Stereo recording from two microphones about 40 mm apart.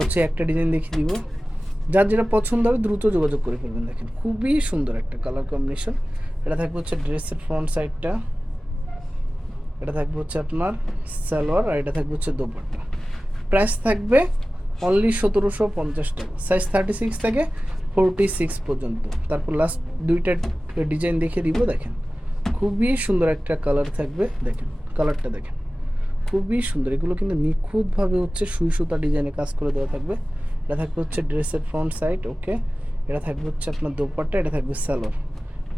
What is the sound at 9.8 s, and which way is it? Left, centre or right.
Speech, right.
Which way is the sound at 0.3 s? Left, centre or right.
Right.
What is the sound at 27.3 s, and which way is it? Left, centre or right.
Speech, right.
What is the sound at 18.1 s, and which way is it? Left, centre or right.
Speech, right.